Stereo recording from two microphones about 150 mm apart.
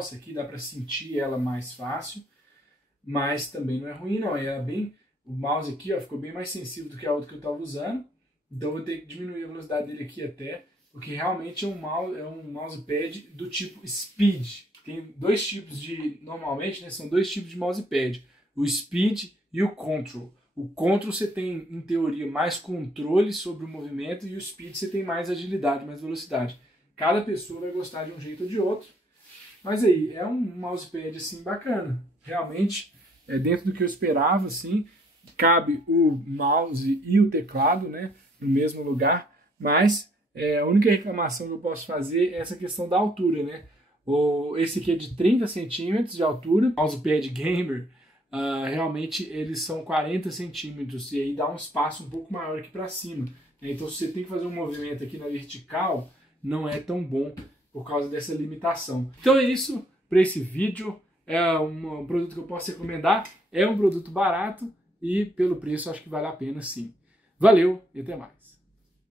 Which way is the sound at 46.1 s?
45° right (ahead or behind).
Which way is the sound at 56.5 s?
5° right (ahead or behind).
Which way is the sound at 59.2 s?
Centre (ahead or behind).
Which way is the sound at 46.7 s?
Centre (ahead or behind).